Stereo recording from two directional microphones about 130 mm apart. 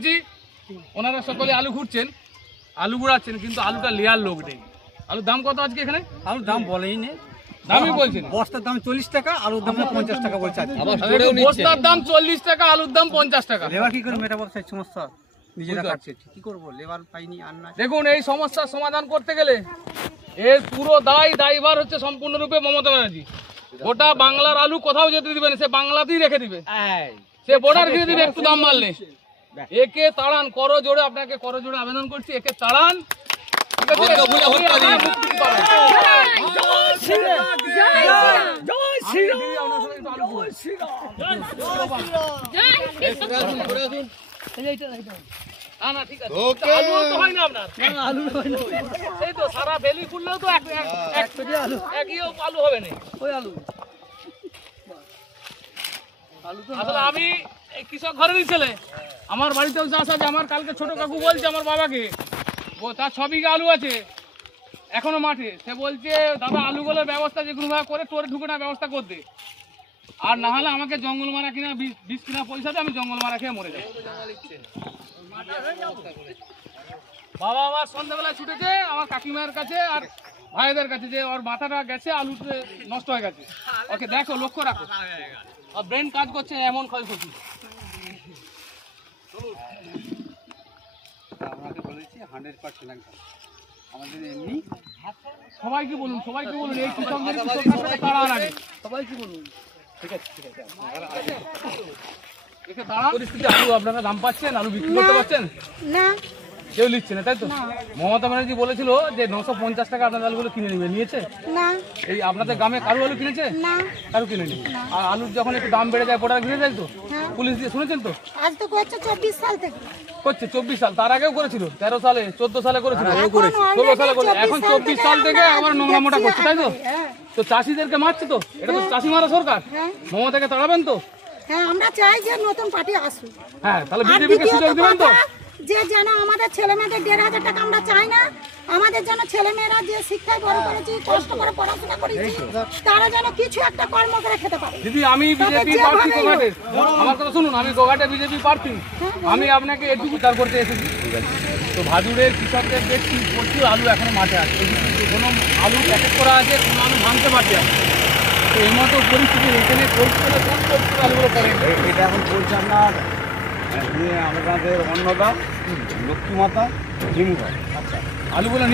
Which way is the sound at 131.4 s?
85° right.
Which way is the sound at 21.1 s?
20° right (ahead or behind).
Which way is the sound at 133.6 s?
25° right (ahead or behind).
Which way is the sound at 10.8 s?
50° left (ahead or behind).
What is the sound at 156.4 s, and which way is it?
Speech, 75° right (ahead or behind).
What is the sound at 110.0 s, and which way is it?
Speech, 25° right (ahead or behind).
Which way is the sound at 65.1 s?
15° right (ahead or behind).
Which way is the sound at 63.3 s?
10° right (ahead or behind).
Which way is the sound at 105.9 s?
70° right (ahead or behind).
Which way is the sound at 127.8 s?
25° right (ahead or behind).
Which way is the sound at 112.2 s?
20° right (ahead or behind).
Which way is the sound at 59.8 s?
30° left (ahead or behind).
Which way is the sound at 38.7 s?
90° left.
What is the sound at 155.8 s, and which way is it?
Speech, 90° right.